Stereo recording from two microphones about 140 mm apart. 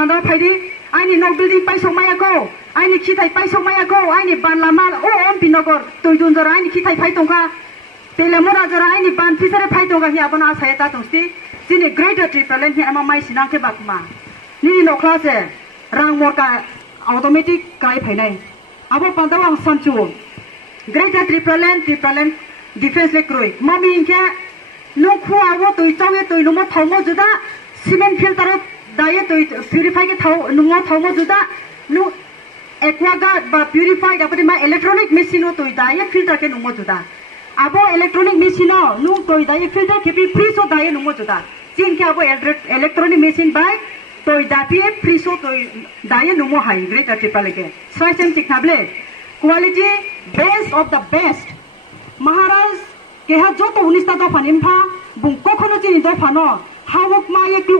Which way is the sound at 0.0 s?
30° left (ahead or behind).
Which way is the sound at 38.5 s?
50° left (ahead or behind).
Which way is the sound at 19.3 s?
40° left (ahead or behind).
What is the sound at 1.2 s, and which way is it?
A man's voice, 30° left (ahead or behind).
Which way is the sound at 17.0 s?
45° left (ahead or behind).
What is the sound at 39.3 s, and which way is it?
A man's voice, 50° left (ahead or behind).